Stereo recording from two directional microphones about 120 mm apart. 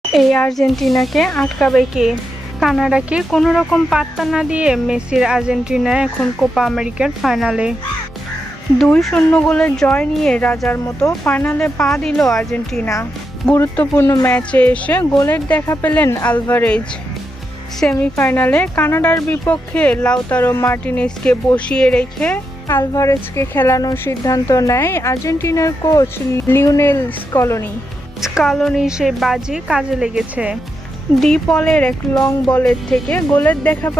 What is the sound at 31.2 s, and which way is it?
Speech, 5° left (ahead or behind).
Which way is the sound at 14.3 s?
15° left (ahead or behind).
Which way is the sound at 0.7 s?
Centre (ahead or behind).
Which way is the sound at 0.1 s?
5° left (ahead or behind).